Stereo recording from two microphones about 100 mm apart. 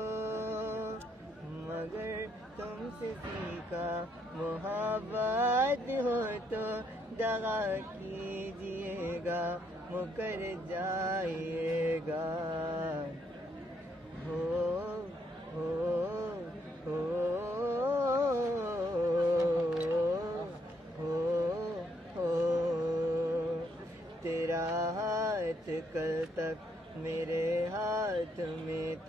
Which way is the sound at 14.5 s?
20° right (ahead or behind).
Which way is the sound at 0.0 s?
30° right (ahead or behind).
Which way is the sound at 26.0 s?
25° right (ahead or behind).